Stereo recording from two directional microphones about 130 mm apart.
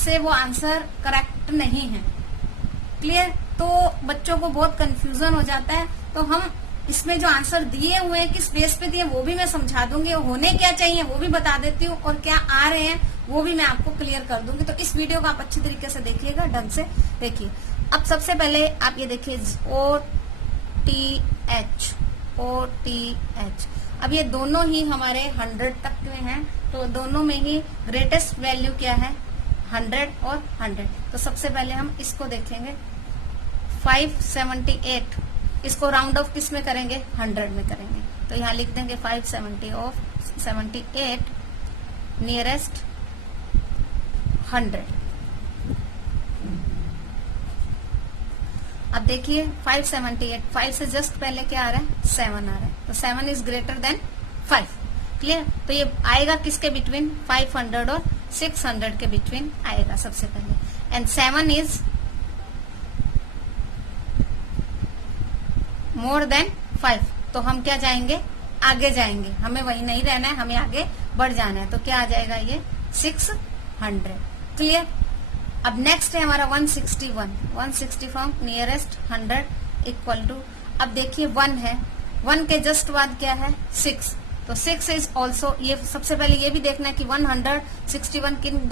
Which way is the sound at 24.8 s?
40° right (ahead or behind).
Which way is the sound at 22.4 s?
20° right (ahead or behind).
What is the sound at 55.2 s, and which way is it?
A woman's voice, 5° right (ahead or behind).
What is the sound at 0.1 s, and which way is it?
Speech, 15° right (ahead or behind).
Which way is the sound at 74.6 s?
20° right (ahead or behind).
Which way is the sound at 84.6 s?
10° right (ahead or behind).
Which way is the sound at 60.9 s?
5° right (ahead or behind).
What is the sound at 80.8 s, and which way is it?
A woman's voice, 20° right (ahead or behind).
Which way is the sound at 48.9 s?
15° right (ahead or behind).